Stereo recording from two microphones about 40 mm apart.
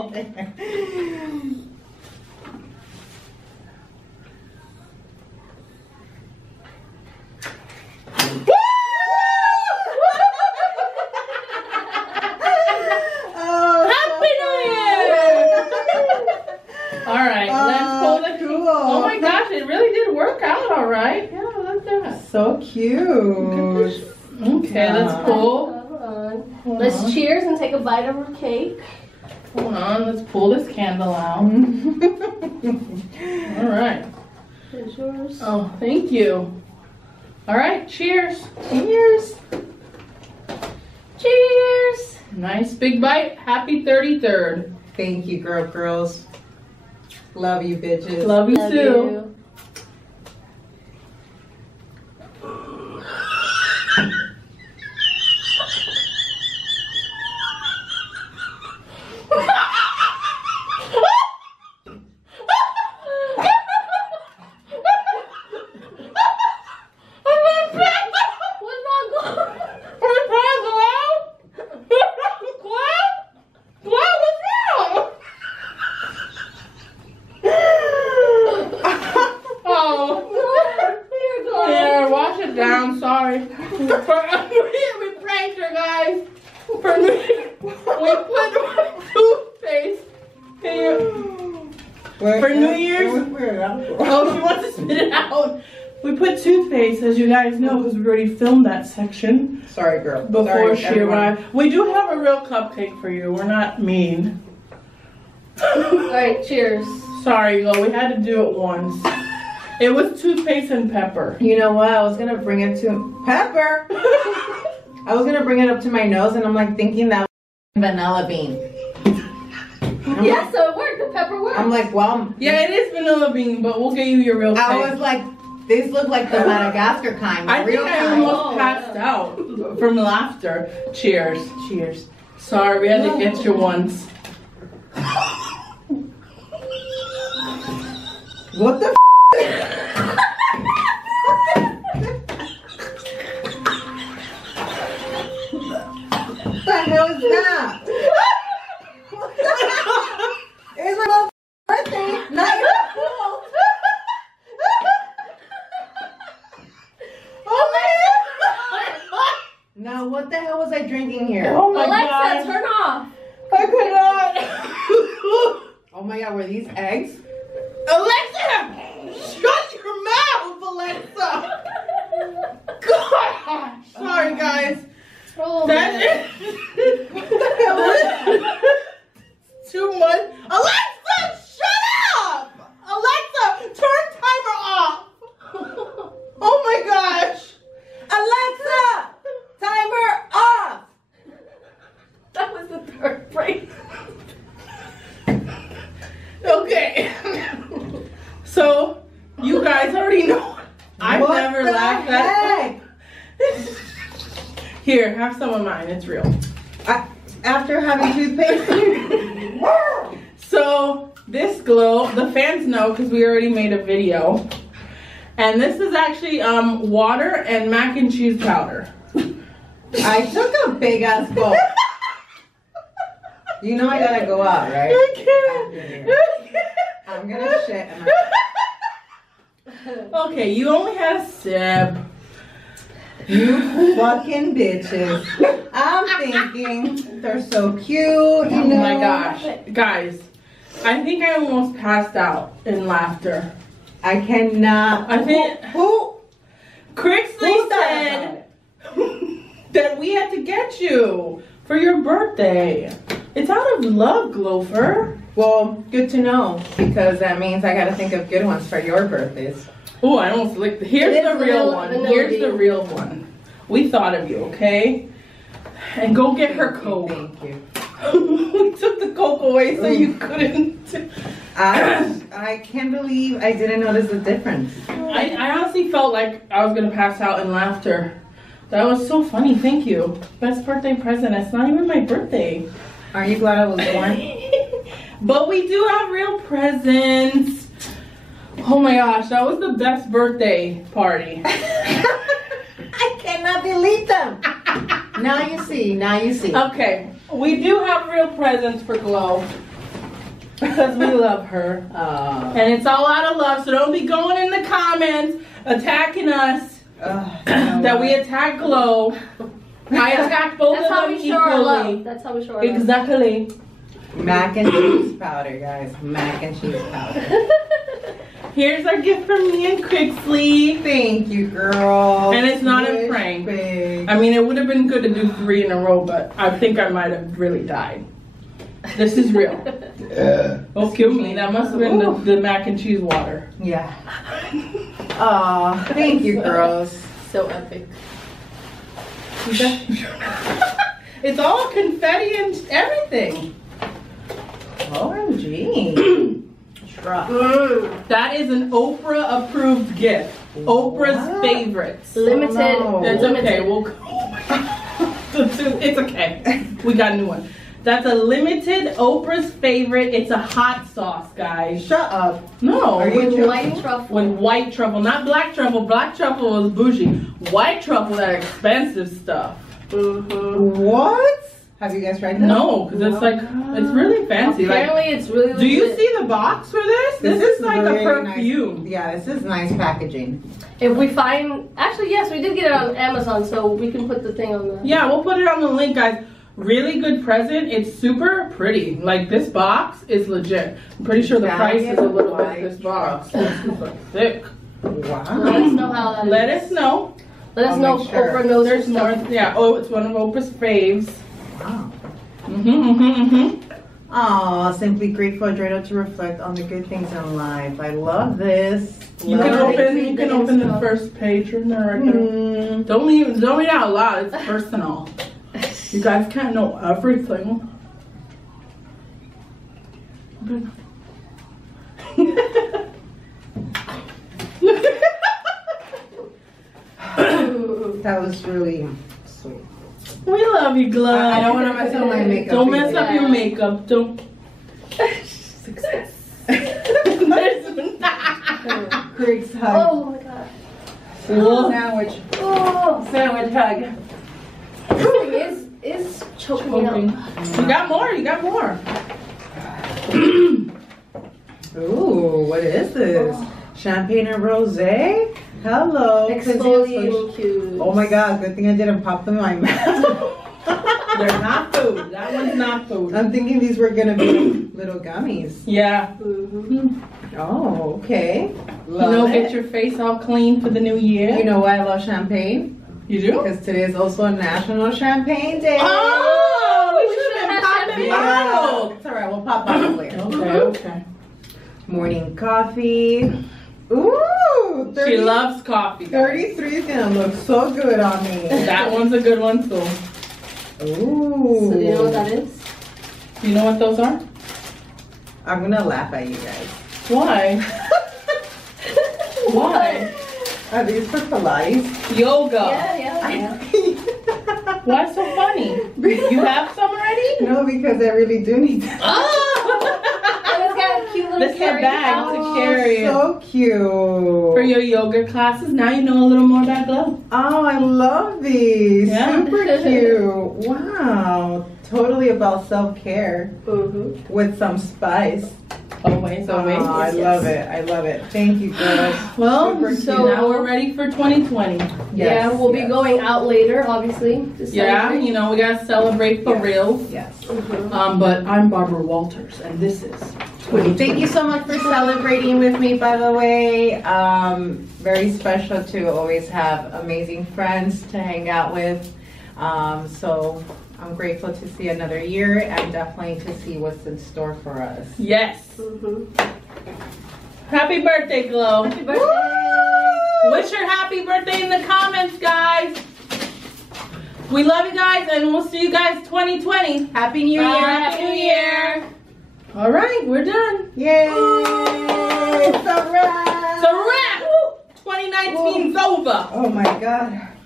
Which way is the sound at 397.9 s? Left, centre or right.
Centre.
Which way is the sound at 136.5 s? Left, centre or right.
Centre.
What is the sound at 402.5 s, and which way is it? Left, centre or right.
A woman's voice, centre.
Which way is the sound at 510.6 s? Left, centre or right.
Centre.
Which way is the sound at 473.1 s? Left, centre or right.
Centre.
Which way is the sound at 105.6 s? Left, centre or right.
Centre.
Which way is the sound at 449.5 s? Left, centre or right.
Centre.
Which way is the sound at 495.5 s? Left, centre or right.
Centre.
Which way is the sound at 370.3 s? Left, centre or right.
Centre.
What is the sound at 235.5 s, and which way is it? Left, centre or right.
A woman's voice, centre.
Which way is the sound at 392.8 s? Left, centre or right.
Centre.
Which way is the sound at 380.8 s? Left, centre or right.
Centre.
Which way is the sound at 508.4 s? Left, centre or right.
Centre.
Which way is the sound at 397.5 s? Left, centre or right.
Centre.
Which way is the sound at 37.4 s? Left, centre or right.
Centre.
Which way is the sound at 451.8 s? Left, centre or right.
Centre.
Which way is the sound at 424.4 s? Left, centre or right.
Centre.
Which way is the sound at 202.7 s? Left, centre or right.
Centre.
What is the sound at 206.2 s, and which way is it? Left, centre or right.
Music, centre.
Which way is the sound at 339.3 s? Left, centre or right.
Centre.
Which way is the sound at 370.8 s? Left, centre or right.
Centre.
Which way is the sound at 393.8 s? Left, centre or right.
Centre.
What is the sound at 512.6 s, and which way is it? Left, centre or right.
A woman's voice, centre.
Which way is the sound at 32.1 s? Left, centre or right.
Centre.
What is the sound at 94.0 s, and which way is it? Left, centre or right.
Chuckle, centre.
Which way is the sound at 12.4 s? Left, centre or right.
Centre.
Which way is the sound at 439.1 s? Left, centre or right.
Centre.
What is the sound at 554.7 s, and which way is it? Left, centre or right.
Speech, centre.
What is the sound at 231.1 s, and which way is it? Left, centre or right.
Music, centre.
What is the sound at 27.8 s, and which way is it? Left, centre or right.
A woman's voice, centre.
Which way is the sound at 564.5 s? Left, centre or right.
Centre.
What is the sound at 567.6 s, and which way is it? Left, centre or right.
Speech, centre.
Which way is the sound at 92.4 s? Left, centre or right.
Centre.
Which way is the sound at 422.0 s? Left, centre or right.
Centre.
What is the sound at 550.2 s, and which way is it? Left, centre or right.
Speech, centre.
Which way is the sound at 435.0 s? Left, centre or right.
Centre.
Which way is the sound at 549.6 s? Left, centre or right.
Centre.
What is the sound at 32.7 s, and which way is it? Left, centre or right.
A woman's voice, centre.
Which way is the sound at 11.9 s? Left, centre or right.
Centre.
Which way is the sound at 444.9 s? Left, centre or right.
Centre.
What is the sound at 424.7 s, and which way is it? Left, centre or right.
Laughter, centre.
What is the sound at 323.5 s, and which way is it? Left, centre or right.
A man's voice, centre.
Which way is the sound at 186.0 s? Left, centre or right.
Centre.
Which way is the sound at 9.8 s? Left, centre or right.
Centre.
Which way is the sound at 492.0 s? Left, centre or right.
Centre.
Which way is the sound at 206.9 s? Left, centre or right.
Centre.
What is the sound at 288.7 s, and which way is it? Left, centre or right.
Speech, centre.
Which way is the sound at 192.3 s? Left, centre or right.
Centre.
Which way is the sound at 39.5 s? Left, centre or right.
Centre.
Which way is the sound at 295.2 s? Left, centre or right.
Centre.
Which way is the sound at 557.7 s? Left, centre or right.
Centre.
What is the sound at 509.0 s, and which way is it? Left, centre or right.
Laughter, centre.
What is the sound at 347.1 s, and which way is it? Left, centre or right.
A woman's voice, centre.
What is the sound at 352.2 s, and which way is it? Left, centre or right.
A woman's voice, centre.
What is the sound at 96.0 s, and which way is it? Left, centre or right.
A woman's voice, centre.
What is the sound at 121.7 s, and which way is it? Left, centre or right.
Speech, centre.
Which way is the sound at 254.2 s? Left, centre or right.
Centre.